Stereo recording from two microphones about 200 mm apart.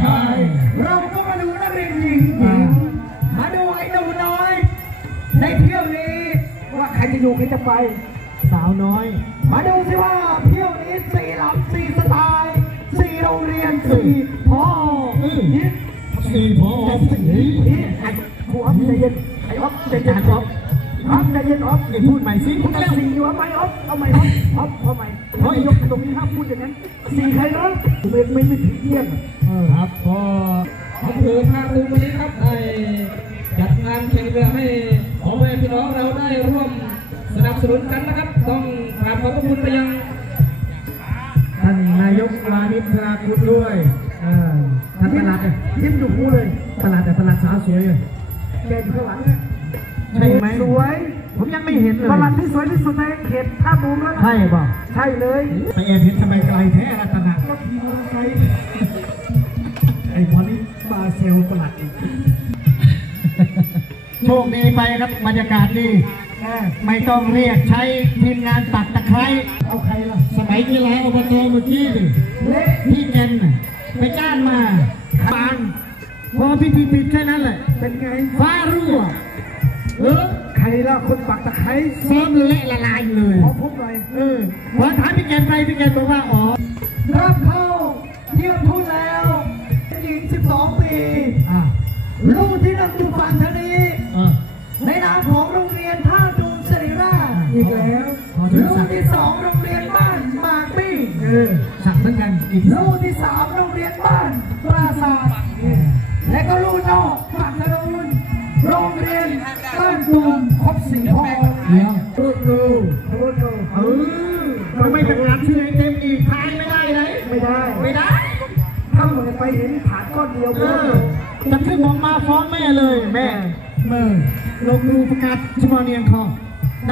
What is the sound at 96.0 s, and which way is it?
Music, 55° right (ahead or behind).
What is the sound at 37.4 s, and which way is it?
Speech, 55° right (ahead or behind).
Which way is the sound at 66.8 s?
10° left (ahead or behind).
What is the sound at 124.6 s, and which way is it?
Speech, 50° left (ahead or behind).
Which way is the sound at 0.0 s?
55° right (ahead or behind).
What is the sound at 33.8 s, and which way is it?
Music, 60° right (ahead or behind).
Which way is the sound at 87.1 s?
50° right (ahead or behind).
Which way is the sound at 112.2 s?
50° right (ahead or behind).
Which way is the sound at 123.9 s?
45° left (ahead or behind).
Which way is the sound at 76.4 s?
55° left (ahead or behind).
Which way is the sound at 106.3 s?
45° right (ahead or behind).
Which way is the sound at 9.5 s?
35° right (ahead or behind).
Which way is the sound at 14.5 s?
35° right (ahead or behind).